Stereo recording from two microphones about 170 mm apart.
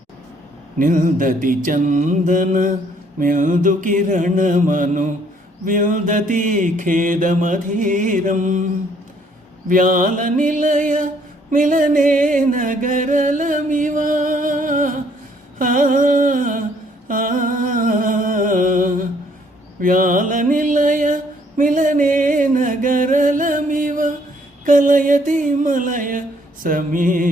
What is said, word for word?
నిల్దతి చందన మెల్దు కిరణమను విల్దతి ఖేదమధీరం వ్యాల నిలయ మిలనే నగరలమివా వ్యాల నిలయ మిలనే నగరలమివ కలయతి మలయ సమీ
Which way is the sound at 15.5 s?
50° right (ahead or behind).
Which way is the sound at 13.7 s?
50° right (ahead or behind).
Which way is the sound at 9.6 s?
50° right (ahead or behind).